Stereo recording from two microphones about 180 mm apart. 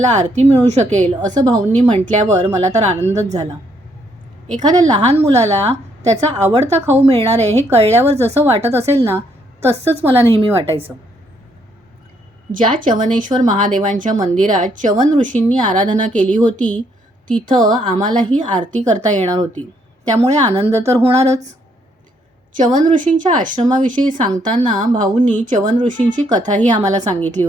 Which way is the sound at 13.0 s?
45° right (ahead or behind).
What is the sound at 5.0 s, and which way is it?
Speech, 35° right (ahead or behind).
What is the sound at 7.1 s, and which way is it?
A woman's voice, 15° left (ahead or behind).